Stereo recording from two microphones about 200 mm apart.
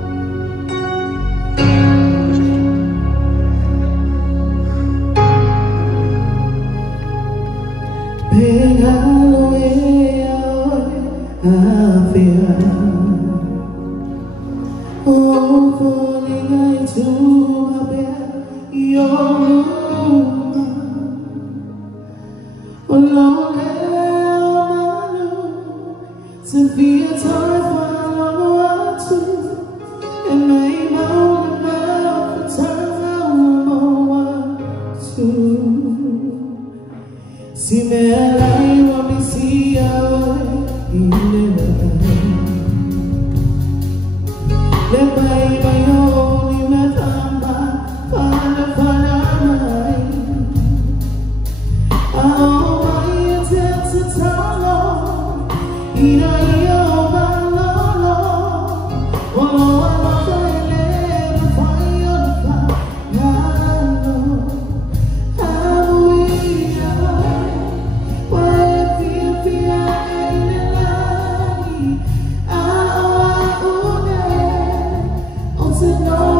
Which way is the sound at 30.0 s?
55° right (ahead or behind).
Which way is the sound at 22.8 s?
55° right (ahead or behind).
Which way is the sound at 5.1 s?
55° right (ahead or behind).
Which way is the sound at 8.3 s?
55° right (ahead or behind).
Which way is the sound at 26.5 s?
55° right (ahead or behind).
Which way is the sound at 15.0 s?
55° right (ahead or behind).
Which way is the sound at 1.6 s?
50° right (ahead or behind).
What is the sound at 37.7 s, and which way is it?
Music, 55° right (ahead or behind).